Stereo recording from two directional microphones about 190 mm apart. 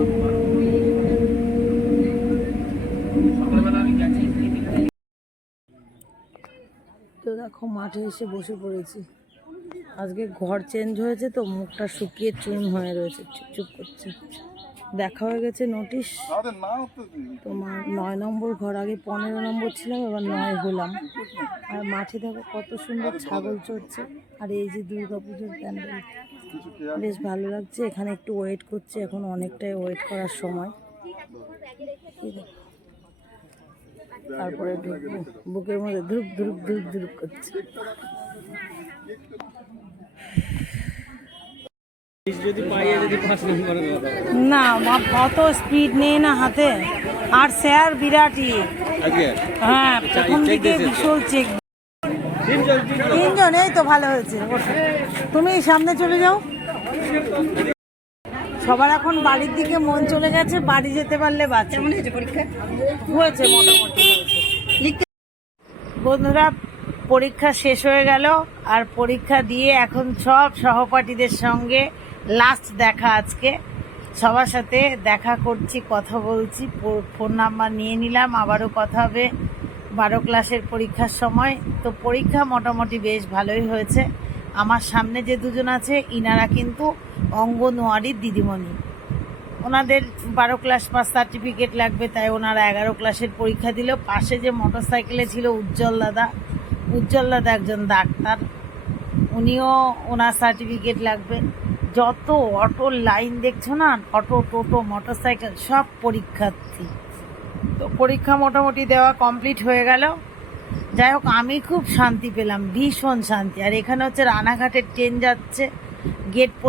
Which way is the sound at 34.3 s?
10° left (ahead or behind).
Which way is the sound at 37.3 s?
60° right (ahead or behind).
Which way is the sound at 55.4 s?
15° left (ahead or behind).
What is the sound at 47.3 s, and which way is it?
A man's voice, centre (ahead or behind).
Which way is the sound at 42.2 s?
75° left (ahead or behind).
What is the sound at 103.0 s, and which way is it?
Speech, 10° right (ahead or behind).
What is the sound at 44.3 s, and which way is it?
A man's voice, 10° left (ahead or behind).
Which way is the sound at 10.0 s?
5° left (ahead or behind).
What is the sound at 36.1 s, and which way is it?
A man's voice, 10° left (ahead or behind).